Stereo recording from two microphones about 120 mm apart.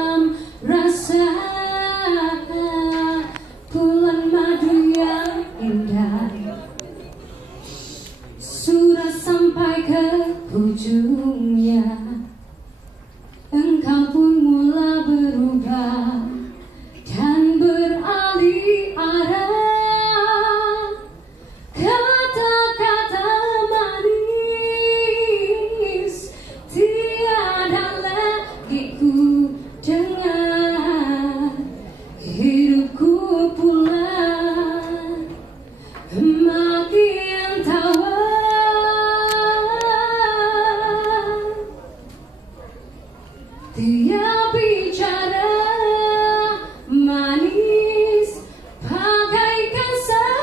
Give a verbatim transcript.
Rasa bulan madu yang indah sudah sampai ke ujungnya. Engkau pun mula berubah dan beralih arah. Kata-kata manis tiada lagi ku dengar. Hidupku pula makin tawar. Tiap bicara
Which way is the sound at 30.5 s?
15° left (ahead or behind).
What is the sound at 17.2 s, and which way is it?
Female singing, 25° left (ahead or behind).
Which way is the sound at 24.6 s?
20° left (ahead or behind).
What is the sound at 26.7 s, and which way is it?
Female singing, 25° left (ahead or behind).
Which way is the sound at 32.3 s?
25° left (ahead or behind).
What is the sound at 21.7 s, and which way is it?
Female singing, 25° left (ahead or behind).